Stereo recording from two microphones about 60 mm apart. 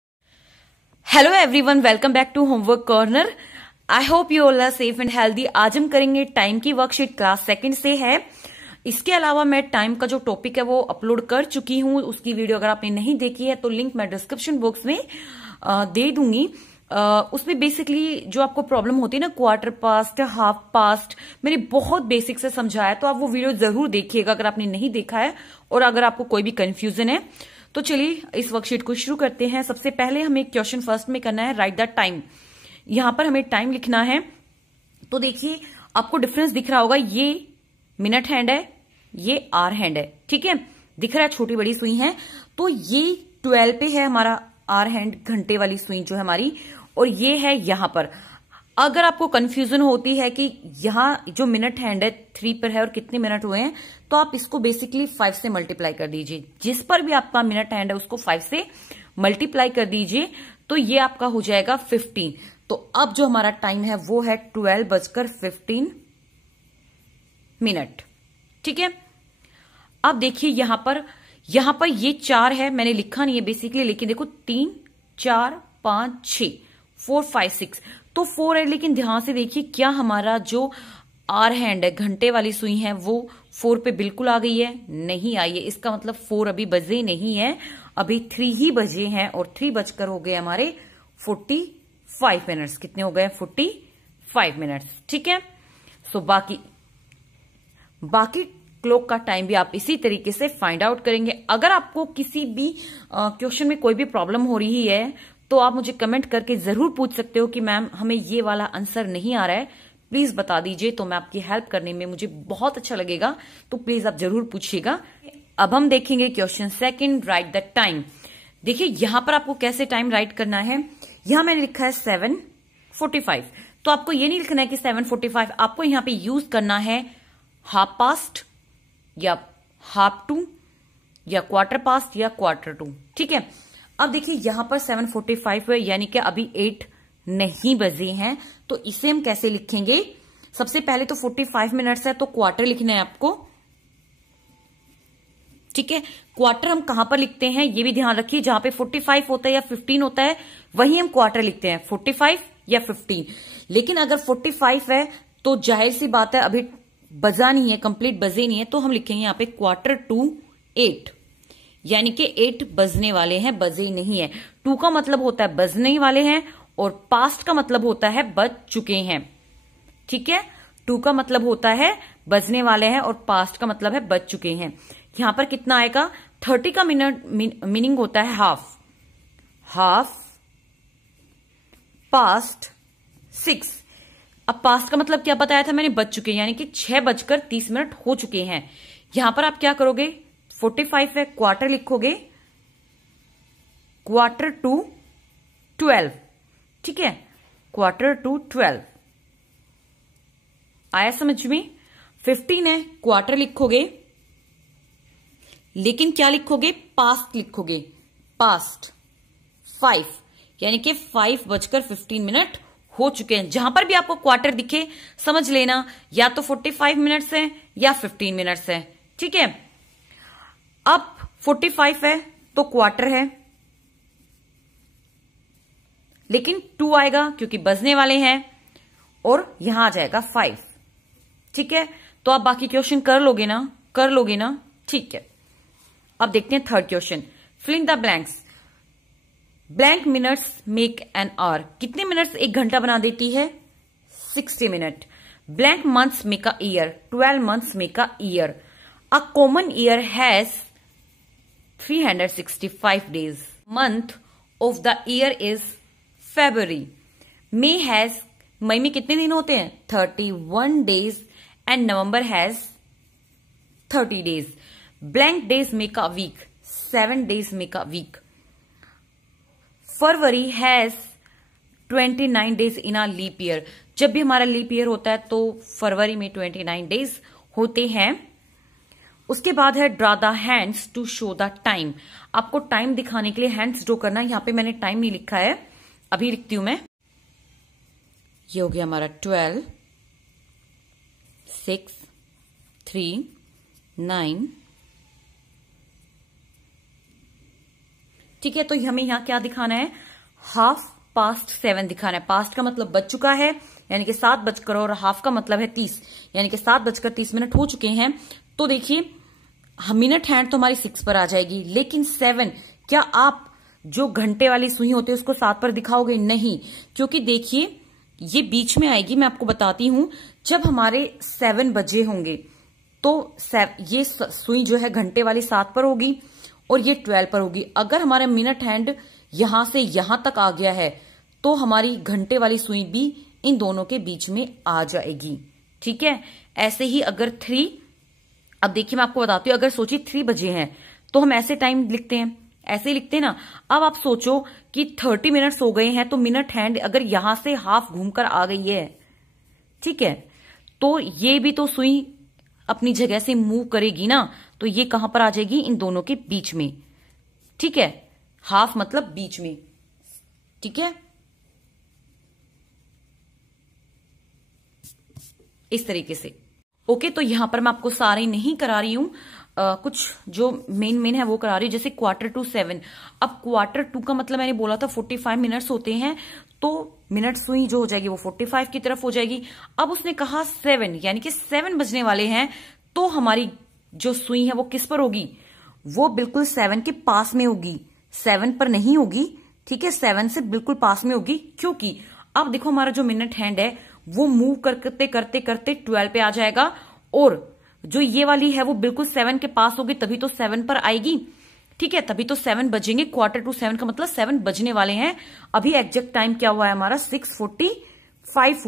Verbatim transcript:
Hello everyone, welcome back to homework corner. I hope you all are safe and healthy. आज हम करेंगे time की worksheet, class second से है। इसके अलावा मैं टाइम का जो टॉपिक है वो अपलोड कर चुकी हूँ। उसकी वीडियो अगर आपने नहीं देखी है तो लिंक मैं डिस्क्रिप्शन बॉक्स में दे दूंगी। उसमें बेसिकली जो आपको प्रॉब्लम होती है ना, क्वार्टर पास्ट, हाफ पास्ट, मैंने बहुत बेसिक से समझाया, तो आप वो वीडियो जरूर देखिएगा अगर आपने नहीं देखा है और अगर आपको कोई भी कंफ्यूजन है। तो चलिए इस वर्कशीट को शुरू करते हैं। सबसे पहले हमें क्वेश्चन फर्स्ट में करना है राइट द टाइम। यहां पर हमें टाइम लिखना है। तो देखिए आपको डिफरेंस दिख रहा होगा, ये मिनट हैंड है, ये आर हैंड है, ठीक है, दिख रहा है, छोटी बड़ी सुई है। तो ये ट्वेल्व पे है हमारा आर हैंड, घंटे वाली सुई जो है हमारी, और ये है यहां पर। अगर आपको कंफ्यूजन होती है कि यहां जो मिनट हैंड है थ्री पर है और कितने मिनट हुए हैं, तो आप इसको बेसिकली फाइव से मल्टीप्लाई कर दीजिए। जिस पर भी आपका मिनट हैंड है उसको फाइव से मल्टीप्लाई कर दीजिए, तो ये आपका हो जाएगा फिफ्टीन। तो अब जो हमारा टाइम है वो है ट्वेल्व बजकर फिफ्टीन मिनट, ठीक है। अब देखिए यहां पर यहां पर ये चार है, मैंने लिखा नहीं है बेसिकली, लेकिन देखो तीन, चार, पांच, छह, फोर, फाइव, सिक्स, तो फोर है। लेकिन ध्यान से देखिए क्या हमारा जो आर हैंड है, घंटे वाली सुई है, वो फोर पे बिल्कुल आ गई है? नहीं आई है। इसका मतलब फोर अभी बजे नहीं है, अभी थ्री ही बजे हैं, और थ्री बजकर हो गए हमारे फोर्टी फाइव मिनट्स। कितने हो गए? फोर्टी फाइव मिनट्स, ठीक है। सो so, बाकी बाकी क्लॉक का टाइम भी आप इसी तरीके से फाइंड आउट करेंगे। अगर आपको किसी भी क्वेश्चन में कोई भी प्रॉब्लम हो रही है तो आप मुझे कमेंट करके जरूर पूछ सकते हो कि मैम हमें ये वाला आंसर नहीं आ रहा है, प्लीज बता दीजिए। तो मैं आपकी हेल्प करने में मुझे बहुत अच्छा लगेगा, तो प्लीज आप जरूर पूछिएगा। अब हम देखेंगे question second, right the time. देखिए यहां पर आपको कैसे टाइम राइट करना है। यहां मैंने लिखा है सेवन फोर्टी फाइव, तो आपको ये नहीं लिखना है कि सेवन फोर्टी फाइव, आपको यहां पे यूज करना है हाफ पास्ट या हाफ टू या क्वार्टर पास्ट या क्वार्टर टू, ठीक है। अब देखिए यहां पर सेवन फोर्टी फाइव है, यानी कि अभी एट नहीं बजे हैं, तो इसे हम कैसे लिखेंगे? सबसे पहले तो फोर्टी फाइव मिनट्स है, तो क्वार्टर लिखना है आपको, ठीक है। क्वार्टर हम कहां पर लिखते हैं ये भी ध्यान रखिए, जहां पे फोर्टी फाइव होता है या फिफ्टीन होता है वहीं हम क्वार्टर लिखते हैं, फोर्टी फाइव या फिफ्टीन। लेकिन अगर फोर्टी फाइव है तो जाहिर सी बात है अभी बजा नहीं है, कंप्लीट बजे नहीं है, तो हम लिखेंगे यहां पे क्वार्टर टू एट, यानी कि एट बजने वाले हैं, बजे नहीं है। टू का मतलब होता है बजने वाले हैं, और पास्ट का मतलब होता है बज चुके हैं, ठीक है। टू का मतलब होता है बजने वाले हैं और पास्ट का मतलब है बज चुके हैं। यहां पर कितना आएगा? थर्टी का मिनट मीनिंग होता है हाफ, हाफ पास्ट सिक्स। अब पास्ट का मतलब क्या बताया था मैंने? बज चुके, यानी कि छह बजकर तीस मिनट हो चुके हैं। यहां पर आप क्या करोगे? फोर्टी फाइव है, क्वार्टर लिखोगे, क्वार्टर टू ट्वेल्व, ठीक है, क्वार्टर टू ट्वेल्व। आया समझ में? फिफ्टीन है, क्वार्टर लिखोगे, लेकिन क्या लिखोगे? पास्ट लिखोगे, पास्ट फाइव, यानी कि फाइव बजकर फिफ्टीन मिनट हो चुके हैं। जहां पर भी आपको क्वार्टर दिखे समझ लेना या तो फोर्टी फाइव मिनट्स है या फिफ्टीन मिनट्स है, ठीक है। अब फोर्टी फाइव है तो क्वार्टर है, लेकिन टू आएगा क्योंकि बजने वाले हैं, और यहां आ जाएगा फाइव। ठीक है, तो आप बाकी क्वेश्चन कर लोगे ना, कर लोगे ना। ठीक है, अब देखते हैं third question. Fill in the blanks. Blank minutes make an hour. कितने मिनट्स एक घंटा बना देती है? Sixty minute. Blank months make a year. Twelve months make a year. A common year has three hundred sixty five days. Month of the year is February. May has, मई में कितने दिन होते हैं? Thirty one days and November has thirty days. Blank days make a week. Seven days make a week. February has twenty nine days in a leap year. जब भी हमारा leap year होता है तो फरवरी में ट्वेंटी नाइन डेज होते हैं। उसके बाद है draw the hands to show the time. आपको टाइम दिखाने के लिए हैंड्स ड्रॉ करना है। यहां पे मैंने टाइम नहीं लिखा है, अभी लिखती हूं मैं। ये हो गया हमारा ट्वेल्व, सिक्स, थ्री, नाइन। ठीक है, तो हमें यहां क्या दिखाना है? हाफ पास्ट सेवन दिखाना है। पास्ट का मतलब बज चुका है, यानी कि सात बजकर, और हाफ का मतलब है तीस, यानी कि सात बजकर तीस मिनट हो चुके हैं। तो देखिए, मिनट हैंड तो हमारी सिक्स पर आ जाएगी, लेकिन सेवन, क्या आप जो घंटे वाली सुई होती है उसको सात पर दिखाओगे? नहीं, क्योंकि देखिए ये बीच में आएगी। मैं आपको बताती हूं, जब हमारे सेवन बजे होंगे तो ये सुई जो है घंटे वाली सात पर होगी और ये ट्वेल्व पर होगी। अगर हमारा मिनट हैंड यहां से यहां तक आ गया है तो हमारी घंटे वाली सुई भी इन दोनों के बीच में आ जाएगी। ठीक है, ऐसे ही अगर थ्री, अब देखिए मैं आपको बताती हूँ, अगर सोचिए थ्री बजे हैं तो हम ऐसे टाइम लिखते हैं, ऐसे ही लिखते हैं ना। अब आप सोचो कि थर्टी मिनट्स हो गए हैं तो मिनट हैंड अगर यहां से हाफ घूमकर आ गई है, ठीक है, तो ये भी तो सुई अपनी जगह से मूव करेगी ना, तो ये कहां पर आ जाएगी? इन दोनों के बीच में। ठीक है, हाफ मतलब बीच में। ठीक है, इस तरीके से। ओके, तो यहां पर मैं आपको सारे नहीं करा रही हूं, Uh, कुछ जो मेन मेन है वो करा रही हूं, जैसे क्वार्टर टू सेवन। अब क्वार्टर टू का मतलब मैंने बोला था फोर्टी फाइव मिनट्स होते हैं, तो मिनट सुई जो हो जाएगी वो फोर्टी फाइव की तरफ हो जाएगी। अब उसने कहा सेवन, यानी कि सेवन बजने वाले हैं, तो हमारी जो सुई है वो किस पर होगी? वो बिल्कुल सेवन के पास में होगी, सेवन पर नहीं होगी। ठीक है, सेवन से बिल्कुल पास में होगी, क्योंकि अब देखो हमारा जो मिनट हैंड है वो मूव करते करते करते ट्वेल्व पे आ जाएगा, और जो ये वाली है वो बिल्कुल सेवन के पास होगी, तभी तो सेवन पर आएगी। ठीक है, तभी तो सेवन बजेंगे। क्वार्टर टू सेवन का मतलब सेवन बजने वाले हैं। अभी एग्जैक्ट टाइम क्या हुआ है हमारा? Six forty five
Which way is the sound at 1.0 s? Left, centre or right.
Centre.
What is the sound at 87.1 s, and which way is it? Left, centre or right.
A woman's voice, right.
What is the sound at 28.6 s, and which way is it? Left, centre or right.
A woman's voice, centre.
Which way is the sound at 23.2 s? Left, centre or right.
Right.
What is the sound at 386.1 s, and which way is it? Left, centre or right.
A woman's voice, right.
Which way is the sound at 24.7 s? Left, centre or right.
Right.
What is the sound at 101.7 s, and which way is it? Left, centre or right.
Speech, right.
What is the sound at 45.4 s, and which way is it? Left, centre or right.
A woman's voice, right.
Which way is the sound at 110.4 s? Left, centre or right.
Right.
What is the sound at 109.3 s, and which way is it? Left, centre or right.
Speech, right.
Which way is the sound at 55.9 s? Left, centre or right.
Right.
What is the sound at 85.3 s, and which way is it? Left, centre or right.
A woman's voice, centre.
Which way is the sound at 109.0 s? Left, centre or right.
Centre.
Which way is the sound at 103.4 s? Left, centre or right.
Right.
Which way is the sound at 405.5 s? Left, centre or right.
Right.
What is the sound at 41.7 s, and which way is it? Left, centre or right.
A woman's voice, right.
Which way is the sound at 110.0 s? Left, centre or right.
Right.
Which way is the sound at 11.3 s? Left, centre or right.
Centre.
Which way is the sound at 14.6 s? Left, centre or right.
Right.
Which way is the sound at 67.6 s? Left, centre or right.
Right.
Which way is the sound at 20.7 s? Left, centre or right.
Right.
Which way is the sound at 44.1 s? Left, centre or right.
Right.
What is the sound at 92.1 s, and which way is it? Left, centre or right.
A woman's voice, right.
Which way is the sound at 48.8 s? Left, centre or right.
Centre.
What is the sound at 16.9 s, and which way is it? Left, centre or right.
A woman's voice, centre.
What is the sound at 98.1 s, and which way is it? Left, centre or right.
Speech, right.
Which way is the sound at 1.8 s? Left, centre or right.
Centre.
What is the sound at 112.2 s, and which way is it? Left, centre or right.
Speech, centre.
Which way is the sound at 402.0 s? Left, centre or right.
Centre.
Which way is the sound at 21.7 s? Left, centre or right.
Right.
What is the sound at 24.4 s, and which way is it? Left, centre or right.
A woman's voice, centre.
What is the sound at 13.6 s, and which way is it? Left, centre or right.
A woman's voice, centre.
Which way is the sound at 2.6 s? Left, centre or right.
Right.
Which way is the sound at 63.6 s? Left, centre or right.
Right.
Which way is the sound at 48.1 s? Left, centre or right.
Right.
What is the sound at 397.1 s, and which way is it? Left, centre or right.
Speech, right.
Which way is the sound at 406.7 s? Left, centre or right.
Right.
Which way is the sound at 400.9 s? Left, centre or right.
Right.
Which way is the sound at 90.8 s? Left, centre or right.
Right.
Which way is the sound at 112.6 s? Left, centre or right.
Right.